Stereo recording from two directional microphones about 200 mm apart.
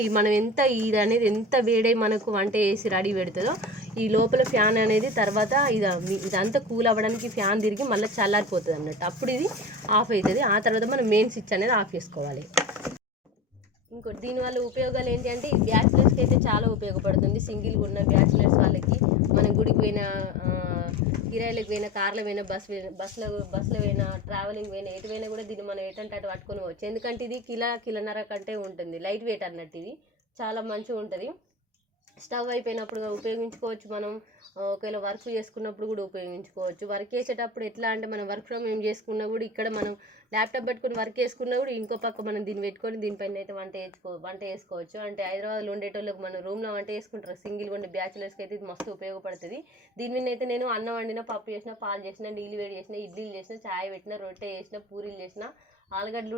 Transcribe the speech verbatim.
మనం ఎంత ఇది అనేది ఎంత వేడై మనకు వంట చేసి రెడీ పెడుతుందో ఈ లోపల ఫ్యాన్ అనేది తర్వాత ఇది ఇదంతా కూల్ అవ్వడానికి ఫ్యాన్ తిరిగి మళ్ళీ చల్లారిపోతుంది అన్నట్టు. అప్పుడు ఇది ఆఫ్ అవుతుంది. ఆ తర్వాత మనం మెయిన్ స్విచ్ అనేది ఆఫ్ చేసుకోవాలి. ఇంకోటి దీనివల్ల ఉపయోగాలు ఏంటి అంటే ఈ బ్యాచిలర్స్కి అయితే చాలా ఉపయోగపడుతుంది. సింగిల్గా ఉన్న బ్యాచిలర్స్ వాళ్ళకి మనం గుడికి పోయిన కిరాయిలకు పోయినా కార్లో పోయినా బస్ బస్సులో బస్సులో పోయినా ట్రావెలింగ్ పోయినా ఎటు పోయినా కూడా దీన్ని మనం ఎటంటే అటు పట్టుకొని పోవచ్చు. ఎందుకంటే ఇది కిలో కిలోన్నర కంటే ఉంటుంది, లైట్ వెయిట్ అన్నట్టు. ఇది చాలా మంచిగా ఉంటుంది. స్టవ్ అయిపోయినప్పుడు ఉపయోగించుకోవచ్చు. మనం ఒకవేళ వర్క్ చేసుకున్నప్పుడు కూడా ఉపయోగించుకోవచ్చు. వర్క్ చేసేటప్పుడు ఎట్లా అంటే మనం వర్క్ ఫ్రమ్ హోమ్ చేసుకున్నా కూడా ఇక్కడ మనం ల్యాప్టాప్ పెట్టుకుని వర్క్ చేసుకున్నా కూడా ఇంకో పక్క మనం దీన్ని పెట్టుకొని దీనిపైన అయితే వంట చేసుకో వంట చేసుకోవచ్చు. అంటే హైదరాబాద్లో ఉండేటోళ్ళకి మనం రూమ్లో వంట చేసుకుంటారు. సింగిల్గా ఉండే బ్యాచిలర్స్కి అయితే ఇది మస్తు ఉపయోగపడుతుంది. దీని మీద అయితే నేను అన్నం వండిన, పప్పు చేసిన, పాలు చేసిన, నీళ్ళు వేడి చేసిన, ఇడ్లీలు చేసిన, చాయ్ పెట్టిన, రొట్టె చేసిన, పూరీలు చేసిన, ఆలుగడ్డలు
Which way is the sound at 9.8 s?
40° right (ahead or behind).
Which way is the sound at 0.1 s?
40° right (ahead or behind).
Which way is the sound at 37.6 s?
50° right (ahead or behind).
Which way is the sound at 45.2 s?
45° right (ahead or behind).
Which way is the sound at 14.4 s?
40° right (ahead or behind).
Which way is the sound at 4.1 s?
40° right (ahead or behind).